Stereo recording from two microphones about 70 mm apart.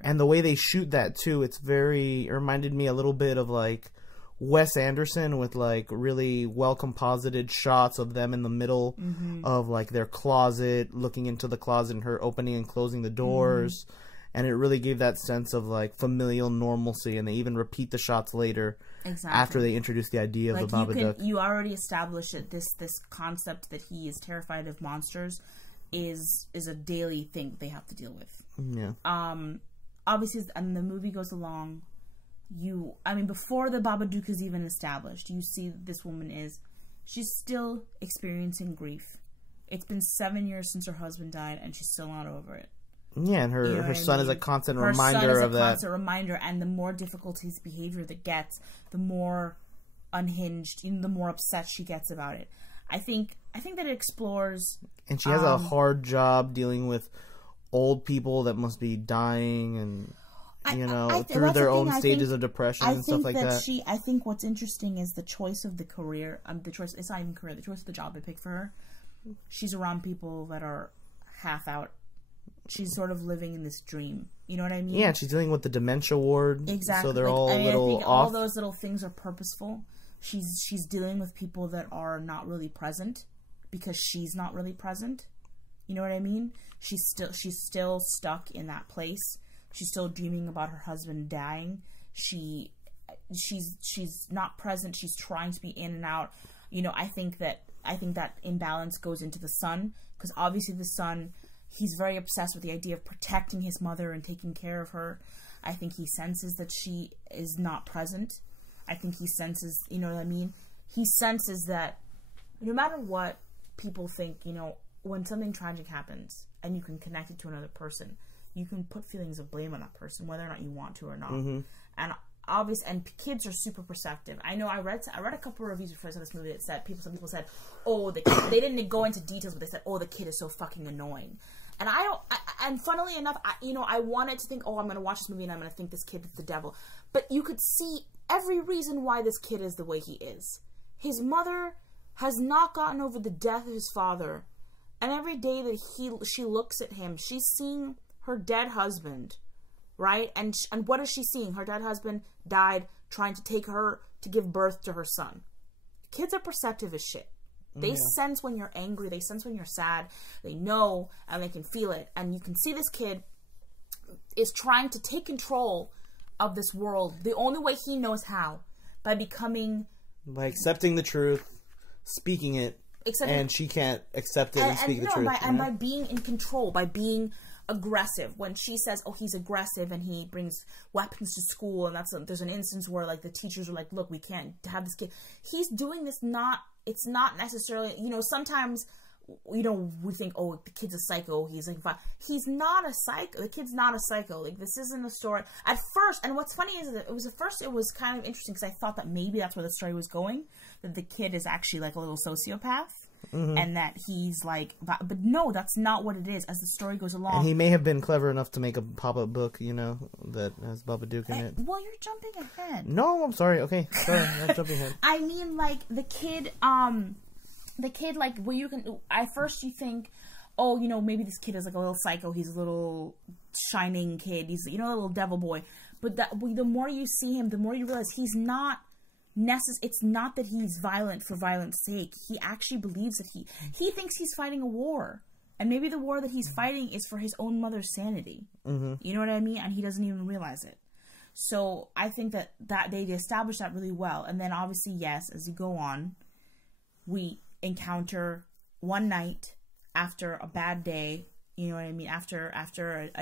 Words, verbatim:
And the way they shoot that too, it's very, it reminded me a little bit of like Wes Anderson with like really well composited shots of them in the middle mm-hmm. of like their closet, looking into the closet and her opening and closing the doors. Mm-hmm. And it really gave that sense of like familial normalcy, and they even repeat the shots later exactly. after they introduce the idea of like the Babadook. You, you already established it. This this concept that he is terrified of monsters is is a daily thing they have to deal with. Yeah. Um. Obviously, and the movie goes along. You, I mean, before the Babadook is even established, you see that this woman is, she's still experiencing grief. It's been seven years since her husband died, and she's still not over it. Yeah, and her, you know her son I mean? is a constant her reminder son is of a that. constant reminder, and the more difficult his behavior that gets, the more unhinged, you know, the more upset she gets about it. I think I think that it explores... And she has um, a hard job dealing with old people that must be dying, and, you know, I, I, through their the own stages think, of depression I and stuff like that. that. She, I think what's interesting is the choice of the career, um, the choice, it's not even career, the choice of the job they pick for her. She's around people that are half out. She's sort of living in this dream. You know what I mean? Yeah, she's dealing with the dementia ward. Exactly. So they're like, all I mean, little I think off. All those little things are purposeful. She's she's dealing with people that are not really present because she's not really present. You know what I mean? She's still she's still stuck in that place. She's still dreaming about her husband dying. She she's she's not present. She's trying to be in and out. You know, I think that I think that imbalance goes into the son, because obviously the son, he's very obsessed with the idea of protecting his mother and taking care of her. I think he senses that she is not present. I think he senses, you know what I mean? He senses that no matter what people think, you know, when something tragic happens and you can connect it to another person, you can put feelings of blame on that person, whether or not you want to or not. Mm-hmm. And obvious, and kids are super perceptive. I know I read I read a couple of reviews before I saw this movie that said people some people said, oh, the kid, they didn't go into details, but they said, oh, the kid is so fucking annoying. And I don't, I, and funnily enough, I, you know, I wanted to think, oh, I'm going to watch this movie and I'm going to think this kid is the devil. But you could see every reason why this kid is the way he is. His mother has not gotten over the death of his father. And every day that he she looks at him, she's seeing her dead husband, right? And and what is she seeing? Her dead husband died trying to take her to give birth to her son. Kids are perceptive as shit. They yeah. sense when you're angry. They sense when you're sad. They know and they can feel it. And you can see this kid is trying to take control of this world the only way he knows how, by becoming... By accepting the truth, speaking it, accepting, and she can't accept it and, and speak and, the no, truth. By, and by being in control, by being aggressive. When she says, oh, he's aggressive and he brings weapons to school, and that's a, there's an instance where like the teachers are like, look, we can't have this kid. He's doing this not... It's not necessarily, you know, sometimes, you know, we think, oh, the kid's a psycho. He's like, he's not a psycho. The kid's not a psycho. Like, this isn't a story. At first, and what's funny is that it was at first, it was kind of interesting because I thought that maybe that's where the story was going, that the kid is actually like a little sociopath. Mm-hmm. And that he's like, but no, that's not what it is as the story goes along. And he may have been clever enough to make a pop-up book, you know, that has Babadook in it. Well, you're jumping ahead. No, I'm sorry. Okay, sorry, I'm jumping ahead. I mean, like the kid, um, the kid, like where you can. At first, you think, oh, you know, maybe this kid is like a little psycho. He's a little shining kid. He's, you know, a little devil boy. But that the more you see him, the more you realize he's not. Necess- it's not that he's violent for violence sake. He actually believes that he he thinks he's fighting a war, and maybe the war that he's fighting is for his own mother's sanity. Mm-hmm. You know what I mean? And he doesn't even realize it. So I think that that they established that really well. And then obviously, yes, as you go on, we encounter one night after a bad day. You know what I mean? After after a,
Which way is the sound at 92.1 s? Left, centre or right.
Right.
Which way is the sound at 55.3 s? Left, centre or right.
Left.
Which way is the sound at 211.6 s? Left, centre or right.
Right.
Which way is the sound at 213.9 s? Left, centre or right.
Right.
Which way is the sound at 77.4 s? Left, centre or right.
Right.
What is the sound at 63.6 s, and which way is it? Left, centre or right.
Speech, right.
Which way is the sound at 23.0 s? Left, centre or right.
Right.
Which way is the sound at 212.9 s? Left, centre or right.
Left.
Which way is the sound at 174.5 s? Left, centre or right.
Right.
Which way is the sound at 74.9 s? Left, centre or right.
Left.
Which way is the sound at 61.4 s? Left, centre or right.
Left.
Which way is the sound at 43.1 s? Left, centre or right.
Left.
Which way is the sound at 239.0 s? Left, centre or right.
Right.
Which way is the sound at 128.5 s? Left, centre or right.
Right.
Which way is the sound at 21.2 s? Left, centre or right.
Right.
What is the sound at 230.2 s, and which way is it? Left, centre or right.
A woman's voice, right.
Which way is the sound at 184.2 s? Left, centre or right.
Right.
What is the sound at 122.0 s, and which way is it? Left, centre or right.
A woman's voice, right.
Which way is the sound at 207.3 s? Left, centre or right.
Left.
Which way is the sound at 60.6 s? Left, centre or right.
Right.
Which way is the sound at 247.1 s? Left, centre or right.
Right.